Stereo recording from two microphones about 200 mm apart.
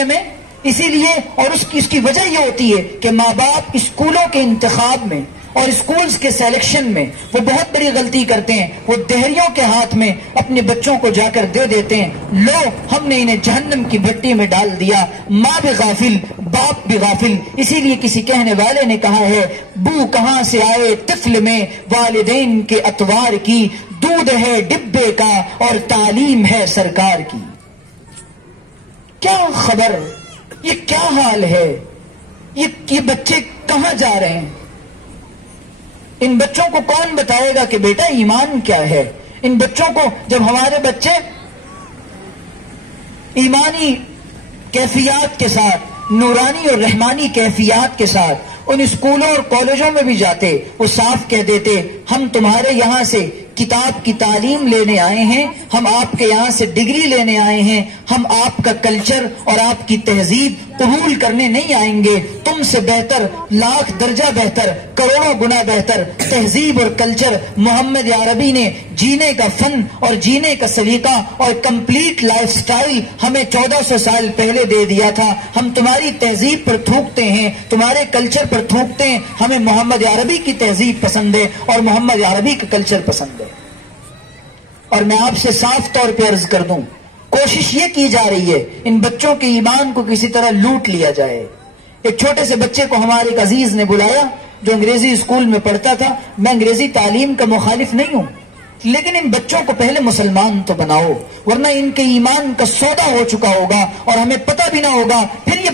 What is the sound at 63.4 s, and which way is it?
A man's voice, 35° right (ahead or behind).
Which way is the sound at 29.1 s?
30° right (ahead or behind).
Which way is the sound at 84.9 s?
30° right (ahead or behind).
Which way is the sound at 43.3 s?
35° right (ahead or behind).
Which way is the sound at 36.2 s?
35° right (ahead or behind).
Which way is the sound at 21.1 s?
35° right (ahead or behind).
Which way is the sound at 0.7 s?
30° right (ahead or behind).